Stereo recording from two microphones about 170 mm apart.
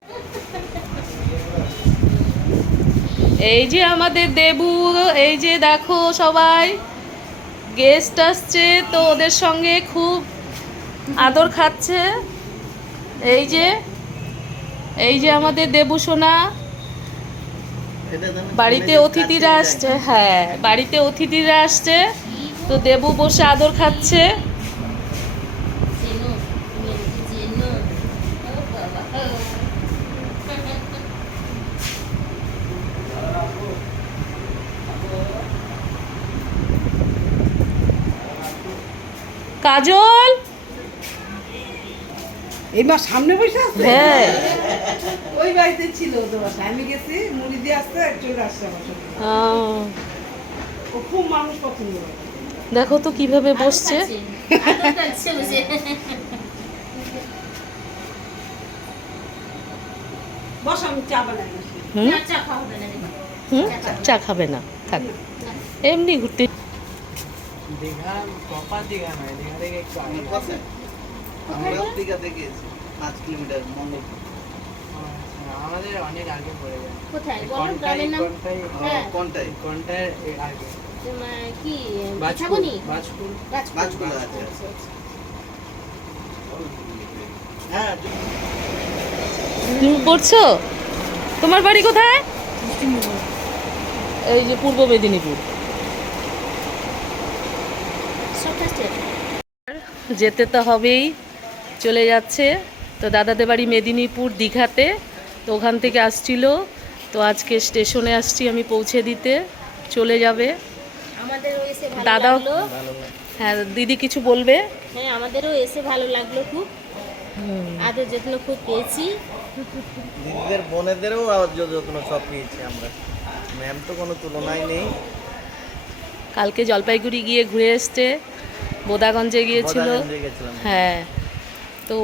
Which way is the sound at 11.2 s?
10° right (ahead or behind).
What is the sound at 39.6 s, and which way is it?
A woman's voice, 15° right (ahead or behind).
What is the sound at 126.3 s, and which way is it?
A woman's voice, centre (ahead or behind).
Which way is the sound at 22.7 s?
Centre (ahead or behind).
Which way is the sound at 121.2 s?
10° left (ahead or behind).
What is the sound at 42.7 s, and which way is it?
A woman's voice, 70° right (ahead or behind).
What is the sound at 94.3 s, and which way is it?
Speech, 30° right (ahead or behind).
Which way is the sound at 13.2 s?
10° right (ahead or behind).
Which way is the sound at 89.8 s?
35° right (ahead or behind).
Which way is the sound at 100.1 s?
Centre (ahead or behind).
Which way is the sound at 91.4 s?
10° right (ahead or behind).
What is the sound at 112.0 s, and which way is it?
A woman's voice, centre (ahead or behind).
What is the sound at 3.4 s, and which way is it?
Music, centre (ahead or behind).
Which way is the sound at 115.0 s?
30° right (ahead or behind).